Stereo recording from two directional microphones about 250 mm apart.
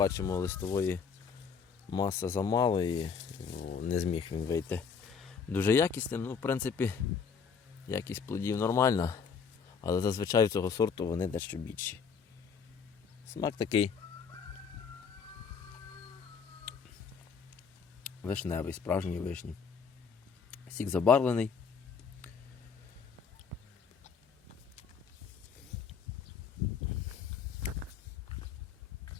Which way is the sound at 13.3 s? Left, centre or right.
Centre.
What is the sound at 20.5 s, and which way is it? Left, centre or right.
Speech, centre.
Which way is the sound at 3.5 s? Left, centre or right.
Left.